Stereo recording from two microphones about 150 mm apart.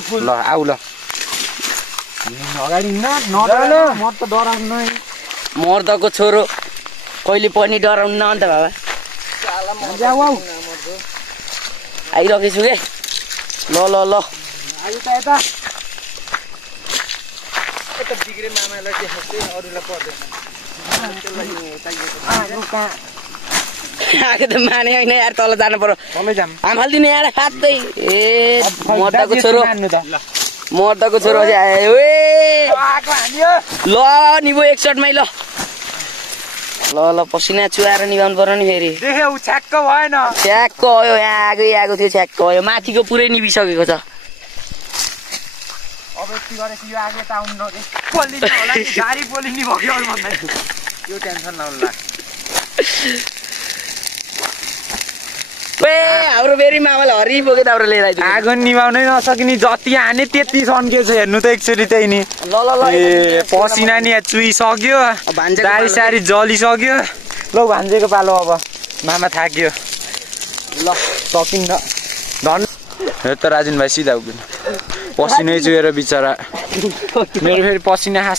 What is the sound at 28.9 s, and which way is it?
Speech, 60° right (ahead or behind).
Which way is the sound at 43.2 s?
20° right (ahead or behind).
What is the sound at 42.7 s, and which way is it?
Speech, 45° right (ahead or behind).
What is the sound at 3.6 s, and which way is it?
Speech, 10° left (ahead or behind).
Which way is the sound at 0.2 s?
25° right (ahead or behind).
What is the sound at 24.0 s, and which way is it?
Speech, 40° right (ahead or behind).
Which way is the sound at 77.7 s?
5° right (ahead or behind).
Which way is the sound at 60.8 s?
35° right (ahead or behind).